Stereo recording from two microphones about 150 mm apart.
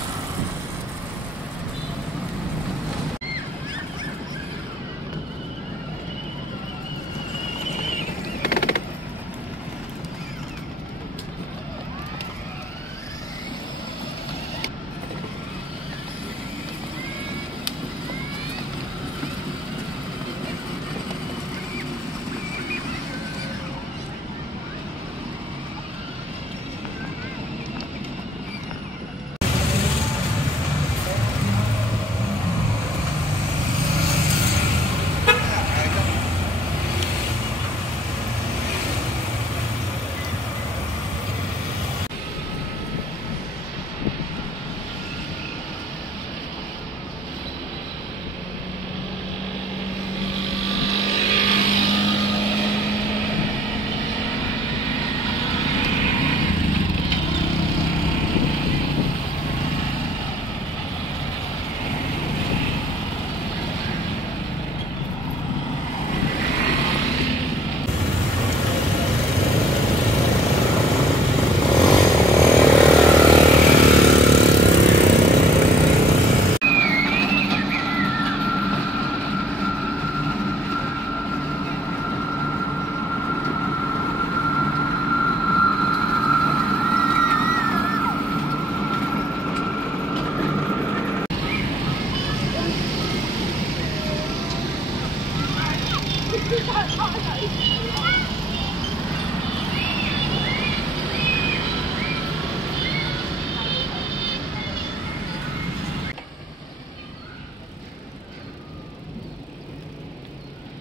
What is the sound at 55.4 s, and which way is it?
Vehicle, 45° left (ahead or behind).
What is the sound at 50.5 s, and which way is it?
Vehicle, 45° left (ahead or behind).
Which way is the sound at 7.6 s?
55° left (ahead or behind).